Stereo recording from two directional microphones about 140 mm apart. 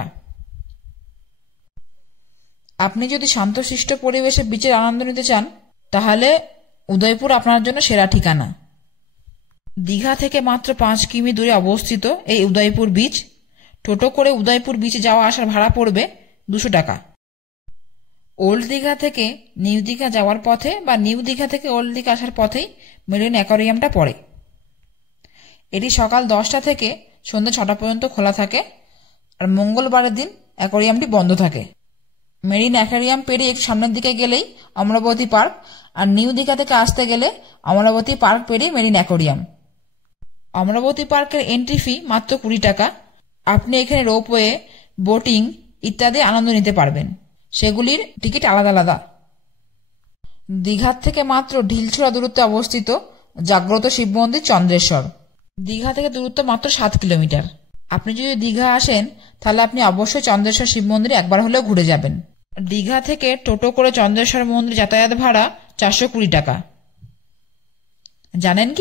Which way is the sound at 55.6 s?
45° left (ahead or behind).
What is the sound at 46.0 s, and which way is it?
Speech, 45° left (ahead or behind).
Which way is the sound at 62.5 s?
60° left (ahead or behind).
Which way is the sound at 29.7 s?
30° left (ahead or behind).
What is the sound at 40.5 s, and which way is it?
A woman's voice, 50° left (ahead or behind).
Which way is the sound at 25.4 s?
50° left (ahead or behind).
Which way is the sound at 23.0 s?
65° left (ahead or behind).